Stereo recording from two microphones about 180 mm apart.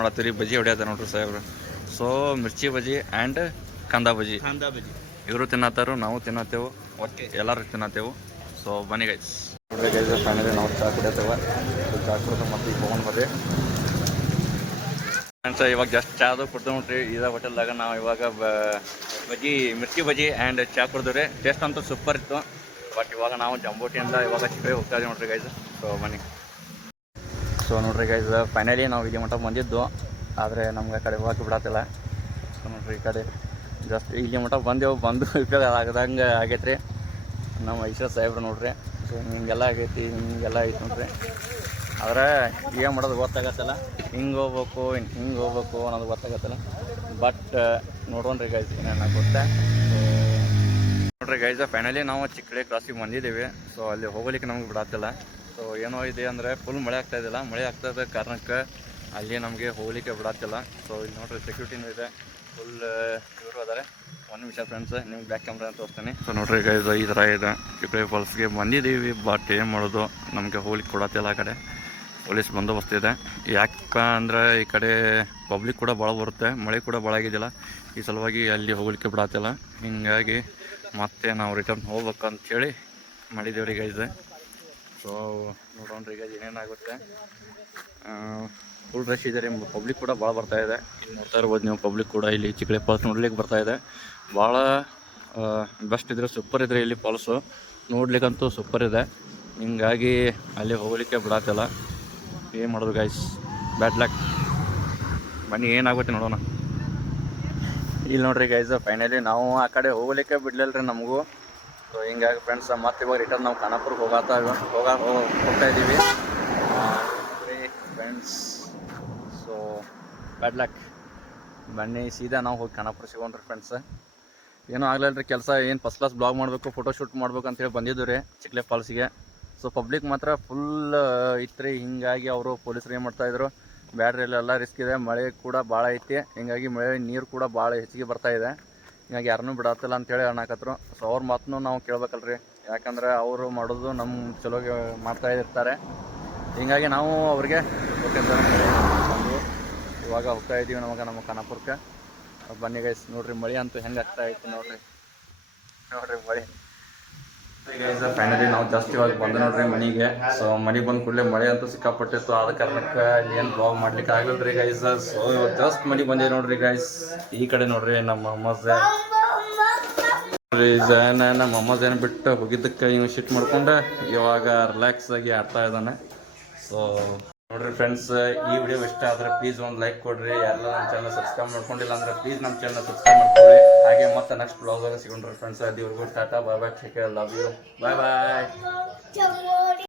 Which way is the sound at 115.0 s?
35° right (ahead or behind).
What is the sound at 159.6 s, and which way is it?
A man's voice, 20° right (ahead or behind).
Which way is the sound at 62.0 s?
5° right (ahead or behind).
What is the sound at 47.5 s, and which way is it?
Speech, 30° right (ahead or behind).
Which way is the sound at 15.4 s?
Centre (ahead or behind).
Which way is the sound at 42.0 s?
15° right (ahead or behind).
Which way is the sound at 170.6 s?
20° right (ahead or behind).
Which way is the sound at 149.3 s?
55° right (ahead or behind).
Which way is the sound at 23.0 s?
10° right (ahead or behind).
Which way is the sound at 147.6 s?
70° left (ahead or behind).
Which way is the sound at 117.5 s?
20° right (ahead or behind).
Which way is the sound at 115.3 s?
50° right (ahead or behind).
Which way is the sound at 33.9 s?
20° right (ahead or behind).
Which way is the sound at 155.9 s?
15° right (ahead or behind).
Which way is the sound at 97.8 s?
20° right (ahead or behind).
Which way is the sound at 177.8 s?
20° right (ahead or behind).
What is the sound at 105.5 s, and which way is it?
Speech, 10° right (ahead or behind).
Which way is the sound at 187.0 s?
15° right (ahead or behind).